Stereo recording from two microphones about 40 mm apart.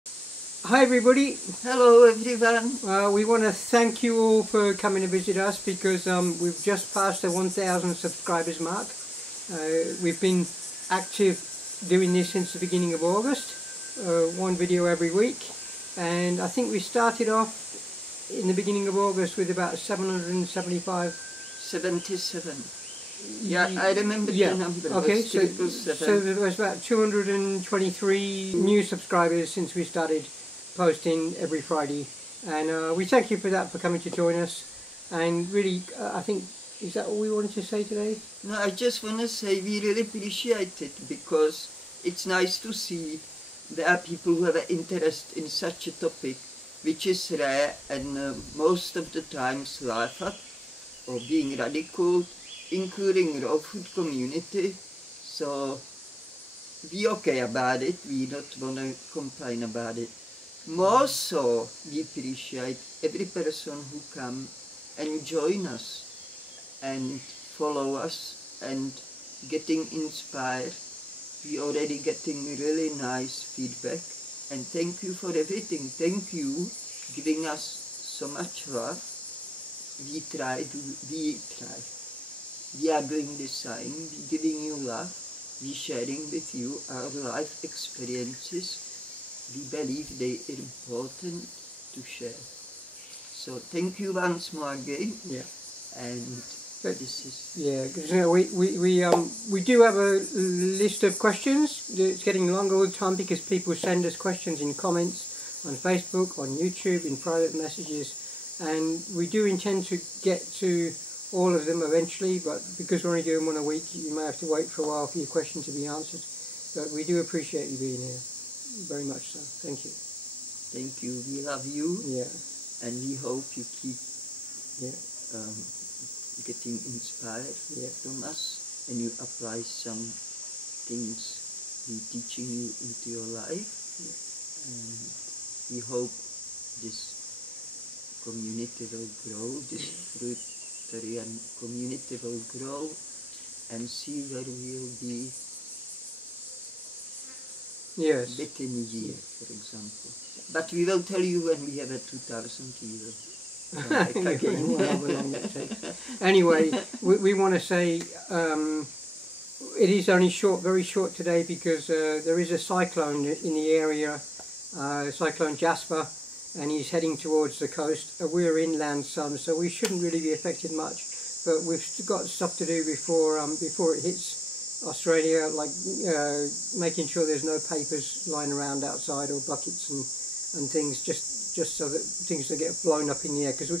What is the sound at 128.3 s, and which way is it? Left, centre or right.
Speech, centre.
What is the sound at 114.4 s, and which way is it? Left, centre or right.
Speech, centre.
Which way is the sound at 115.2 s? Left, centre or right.
Left.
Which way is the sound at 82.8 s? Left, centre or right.
Centre.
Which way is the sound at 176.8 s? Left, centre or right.
Centre.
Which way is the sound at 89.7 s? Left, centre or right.
Centre.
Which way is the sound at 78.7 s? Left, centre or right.
Centre.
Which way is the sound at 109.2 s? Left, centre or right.
Centre.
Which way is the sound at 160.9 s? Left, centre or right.
Centre.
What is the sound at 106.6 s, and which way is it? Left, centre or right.
Speech, centre.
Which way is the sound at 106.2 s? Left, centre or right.
Left.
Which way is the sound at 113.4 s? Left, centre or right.
Centre.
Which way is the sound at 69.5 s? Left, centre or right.
Centre.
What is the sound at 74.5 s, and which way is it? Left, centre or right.
Speech, centre.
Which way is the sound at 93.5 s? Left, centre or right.
Centre.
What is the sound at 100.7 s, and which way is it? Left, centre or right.
Speech, centre.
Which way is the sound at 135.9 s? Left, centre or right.
Centre.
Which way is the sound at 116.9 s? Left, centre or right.
Centre.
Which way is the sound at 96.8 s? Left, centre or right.
Centre.